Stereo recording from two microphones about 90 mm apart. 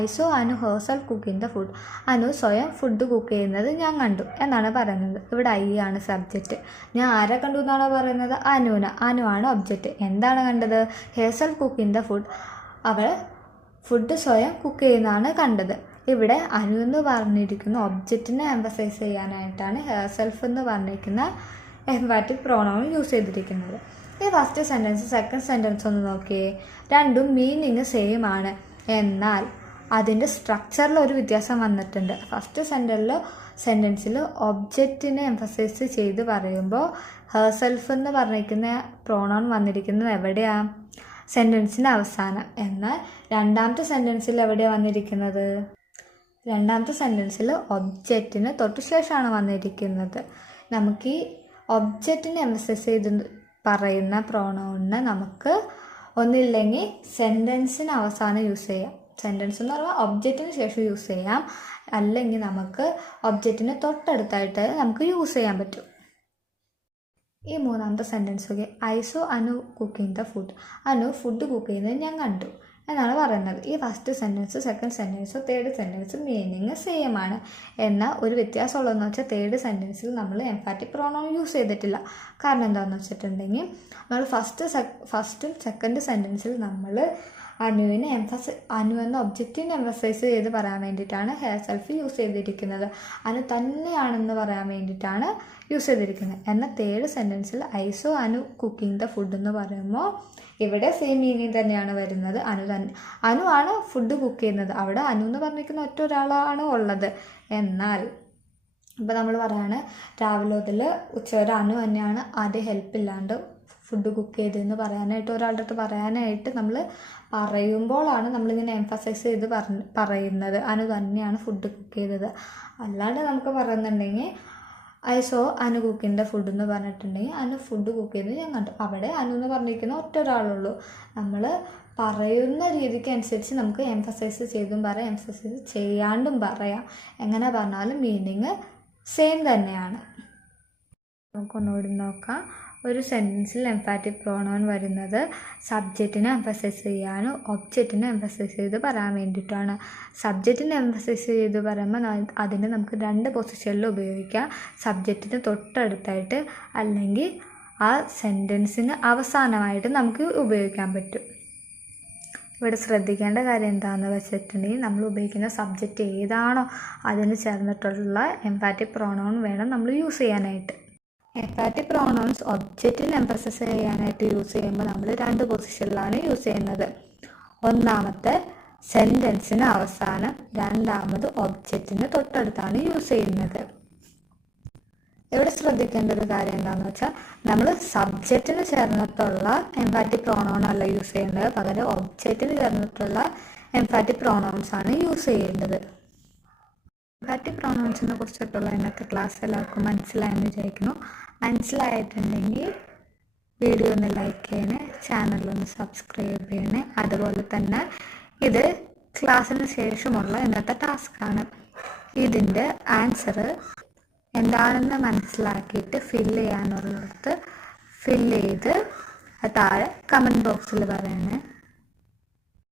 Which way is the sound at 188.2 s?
30° left (ahead or behind).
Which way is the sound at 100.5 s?
60° left (ahead or behind).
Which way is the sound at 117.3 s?
60° left (ahead or behind).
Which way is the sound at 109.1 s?
55° left (ahead or behind).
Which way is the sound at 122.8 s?
60° left (ahead or behind).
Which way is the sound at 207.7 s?
40° left (ahead or behind).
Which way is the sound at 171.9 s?
Centre (ahead or behind).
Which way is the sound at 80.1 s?
50° left (ahead or behind).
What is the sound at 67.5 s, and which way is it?
A woman's voice, 55° left (ahead or behind).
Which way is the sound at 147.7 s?
30° left (ahead or behind).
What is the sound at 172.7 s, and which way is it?
A woman's voice, 15° left (ahead or behind).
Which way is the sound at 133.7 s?
60° left (ahead or behind).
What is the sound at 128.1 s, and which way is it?
A woman's voice, 60° left (ahead or behind).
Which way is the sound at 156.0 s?
25° left (ahead or behind).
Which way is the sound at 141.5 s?
25° left (ahead or behind).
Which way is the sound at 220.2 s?
Centre (ahead or behind).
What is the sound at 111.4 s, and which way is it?
A woman's voice, 65° left (ahead or behind).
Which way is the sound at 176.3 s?
20° left (ahead or behind).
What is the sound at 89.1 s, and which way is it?
A woman's voice, 60° left (ahead or behind).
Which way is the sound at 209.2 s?
30° left (ahead or behind).